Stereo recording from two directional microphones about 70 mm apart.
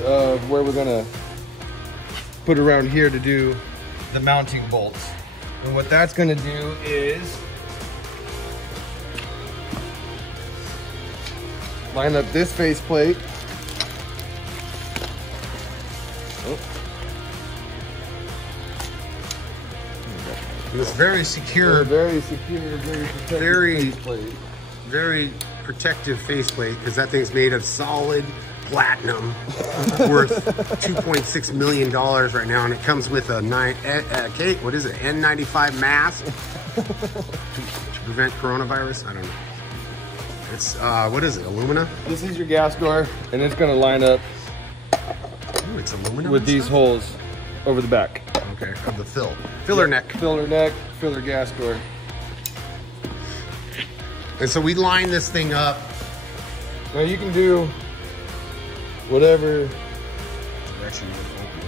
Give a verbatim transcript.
of where we're gonna put around here to do the mounting bolts. And what that's gonna do is line up this faceplate. Oh. It's very secure. Very secure, very protective very, faceplate. Very protective faceplate, because that thing's made of solid platinum, worth two point six million dollars right now, and it comes with a nine, uh, Kate, what is it, N ninety-five mask to, to prevent coronavirus. I don't know. It's uh, what is it? Alumina. This is your gas door, and it's going to line up. Ooh, it's aluminum with these holes over the back. Okay, of the fill filler yeah. neck. Filler neck, filler gas door. And so we line this thing up. Now you can do whatever direction you want to open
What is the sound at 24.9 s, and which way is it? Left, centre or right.
Speech, left.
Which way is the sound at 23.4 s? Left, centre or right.
Left.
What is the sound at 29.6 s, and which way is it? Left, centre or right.
Speech, centre.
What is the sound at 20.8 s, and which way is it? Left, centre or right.
Speech, left.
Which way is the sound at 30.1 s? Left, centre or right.
Left.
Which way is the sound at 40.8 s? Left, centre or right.
Left.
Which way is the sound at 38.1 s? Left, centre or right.
Left.